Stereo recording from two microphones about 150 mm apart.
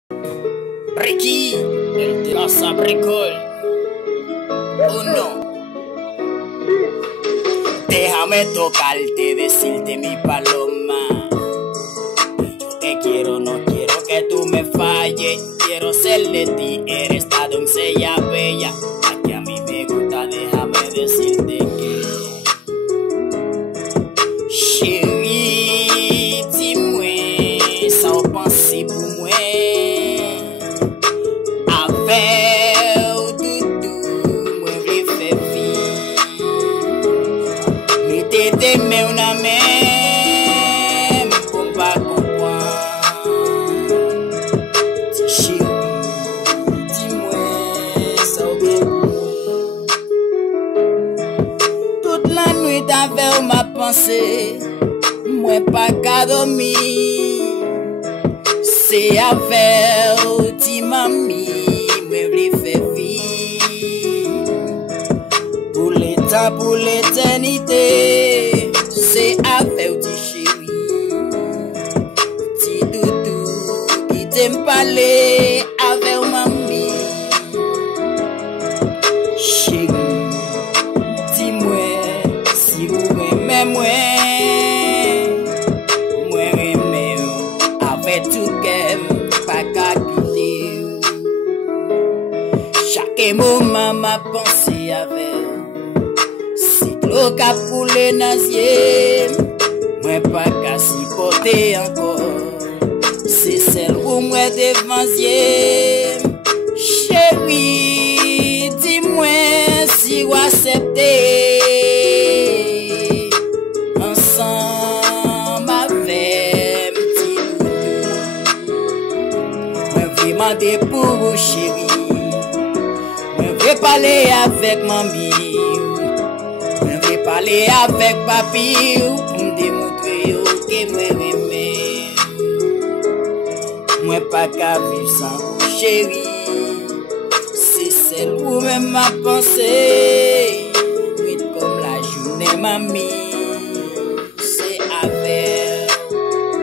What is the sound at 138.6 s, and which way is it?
Music, 35° left (ahead or behind).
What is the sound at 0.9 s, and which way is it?
Music, 30° left (ahead or behind).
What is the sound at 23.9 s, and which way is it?
Music, 35° left (ahead or behind).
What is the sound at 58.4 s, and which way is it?
Music, 40° left (ahead or behind).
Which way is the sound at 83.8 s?
40° left (ahead or behind).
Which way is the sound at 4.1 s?
35° left (ahead or behind).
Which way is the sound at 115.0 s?
35° left (ahead or behind).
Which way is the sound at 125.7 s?
45° left (ahead or behind).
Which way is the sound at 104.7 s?
40° left (ahead or behind).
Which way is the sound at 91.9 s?
50° left (ahead or behind).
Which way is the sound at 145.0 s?
40° left (ahead or behind).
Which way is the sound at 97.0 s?
40° left (ahead or behind).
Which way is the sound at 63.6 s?
40° left (ahead or behind).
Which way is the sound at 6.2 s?
35° left (ahead or behind).